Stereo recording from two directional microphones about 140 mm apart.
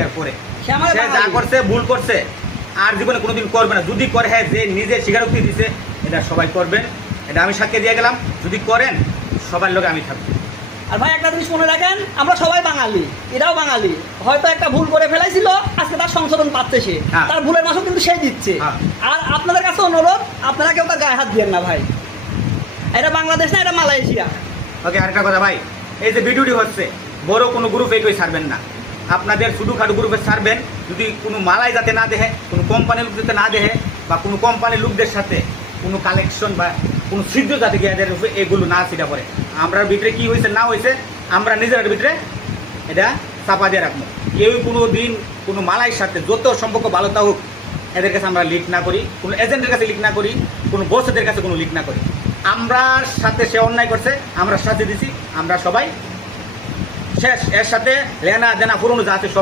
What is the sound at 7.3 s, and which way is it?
A man's voice, 5° left (ahead or behind).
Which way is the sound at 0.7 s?
40° right (ahead or behind).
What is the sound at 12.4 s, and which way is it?
A man's voice, 30° right (ahead or behind).